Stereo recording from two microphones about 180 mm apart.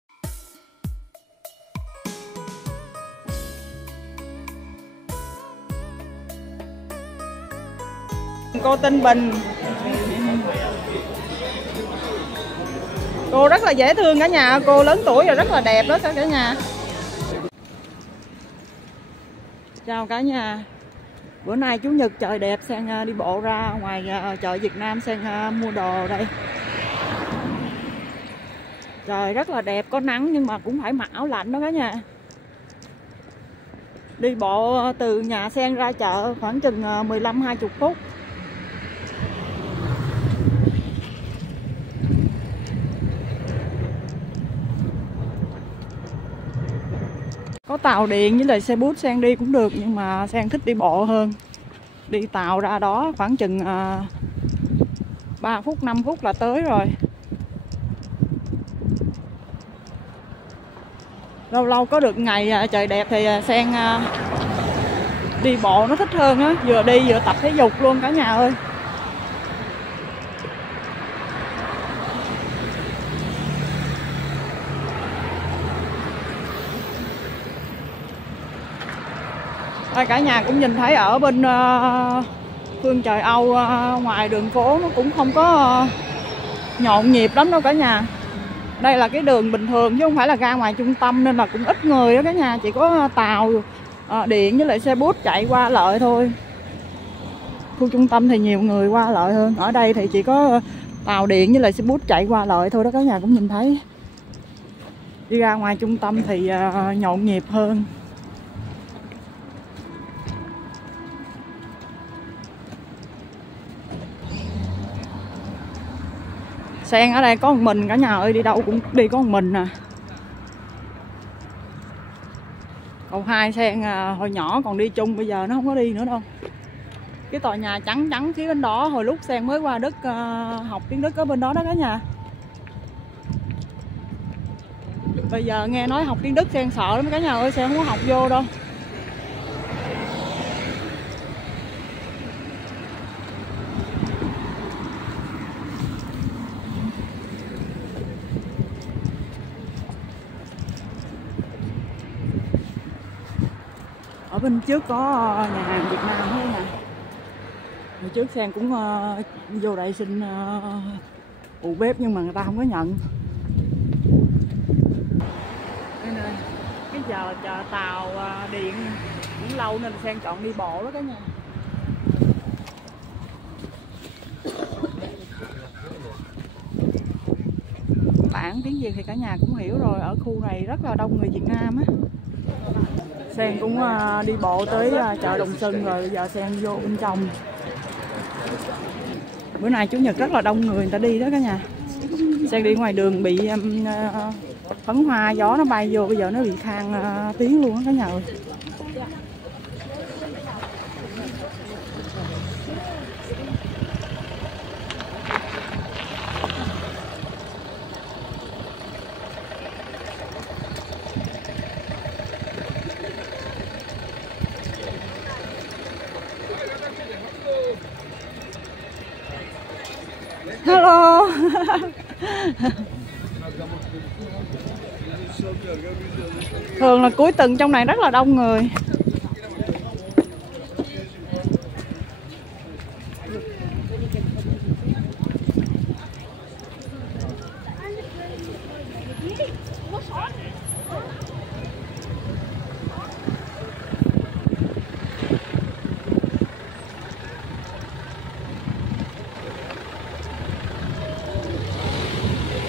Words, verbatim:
Cô tên Bình. Cô rất là dễ thương cả nhà, cô lớn tuổi rồi rất là đẹp đó cả nhà. Chào cả nhà. Bữa nay Chủ nhật trời đẹp, Sang đi bộ ra ngoài chợ Việt Nam Sang mua đồ đây. Trời rất là đẹp, có nắng nhưng mà cũng phải mặc áo lạnh đó cả nhà. Đi bộ từ nhà Sang ra chợ khoảng chừng mười lăm hai mươi phút. Có tàu điện với lại xe bus Sang đi cũng được, nhưng mà Sang thích đi bộ hơn. Đi tàu ra đó khoảng chừng uh, ba phút năm phút là tới rồi. Lâu lâu có được ngày uh, trời đẹp thì uh, Sang uh, đi bộ nó thích hơn á, vừa đi vừa tập thể dục luôn cả nhà ơi. Cả nhà cũng nhìn thấy ở bên uh, phương trời Âu, uh, ngoài đường phố nó cũng không có uh, nhộn nhịp lắm đâu cả nhà. Đây là cái đường bình thường chứ không phải là ra ngoài trung tâm nên là cũng ít người đó cả nhà. Chỉ có tàu uh, điện với lại xe bus chạy qua lại thôi. Khu trung tâm thì nhiều người qua lại hơn. Ở đây thì chỉ có tàu điện với lại xe bus chạy qua lại thôi đó cả nhà cũng nhìn thấy. Đi ra ngoài trung tâm thì uh, nhộn nhịp hơn. Sang ở đây có một mình cả nhà ơi, đi đâu cũng đi có một mình à. Cậu hai Sang à, hồi nhỏ còn đi chung, bây giờ nó không có đi nữa đâu. Cái tòa nhà trắng trắng phía bên đó hồi lúc Sang mới qua Đức à, học tiếng Đức ở bên đó đó cả nhà. Bây giờ nghe nói học tiếng Đức Sang sợ lắm cả nhà ơi, Sang không có học vô đâu. Ở bên trước có nhà hàng Việt Nam hết nè. Hồi trước Sang cũng uh, vô đây xin uh, phụ bếp nhưng mà người ta không có nhận. Đây nè, cái giờ chờ tàu uh, điện cũng lâu nên Sang chọn đi bộ đó cả nhà. Bản tiếng Việt thì cả nhà cũng hiểu rồi, ở khu này rất là đông người Việt Nam á. Sang cũng uh, đi bộ tới uh, chợ Đồng Xuân rồi, giờ Sang vô bên trong. Bữa nay Chủ nhật rất là đông người, người ta đi đó cả nhà. Sang đi ngoài đường bị um, uh, phấn hoa, gió nó bay vô, bây giờ nó bị khang uh, tiếng luôn đó cả nhà ơi. Hello. Thường là cuối tuần trong này rất là đông người.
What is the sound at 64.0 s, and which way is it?
Speech, 10° left (ahead or behind).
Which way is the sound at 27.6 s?
50° left (ahead or behind).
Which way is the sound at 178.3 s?
5° left (ahead or behind).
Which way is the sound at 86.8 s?
Centre (ahead or behind).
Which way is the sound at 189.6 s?
Centre (ahead or behind).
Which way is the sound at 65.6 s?
5° left (ahead or behind).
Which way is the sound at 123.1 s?
5° right (ahead or behind).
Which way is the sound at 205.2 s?
Centre (ahead or behind).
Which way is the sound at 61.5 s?
15° left (ahead or behind).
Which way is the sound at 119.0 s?
10° left (ahead or behind).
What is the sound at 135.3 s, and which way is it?
Speech, 10° right (ahead or behind).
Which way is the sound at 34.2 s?
10° left (ahead or behind).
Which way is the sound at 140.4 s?
60° right (ahead or behind).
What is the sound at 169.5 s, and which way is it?
Speech, 10° right (ahead or behind).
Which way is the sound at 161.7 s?
15° right (ahead or behind).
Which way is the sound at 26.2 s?
70° right (ahead or behind).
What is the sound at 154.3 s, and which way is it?
Speech, 15° right (ahead or behind).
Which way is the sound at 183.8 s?
20° right (ahead or behind).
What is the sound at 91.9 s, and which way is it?
A woman's voice, centre (ahead or behind).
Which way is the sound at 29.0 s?
15° left (ahead or behind).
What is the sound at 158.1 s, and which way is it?
A woman's voice, 20° right (ahead or behind).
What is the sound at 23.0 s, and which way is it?
A woman's voice, 15° left (ahead or behind).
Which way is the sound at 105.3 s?
15° right (ahead or behind).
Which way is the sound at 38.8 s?
50° right (ahead or behind).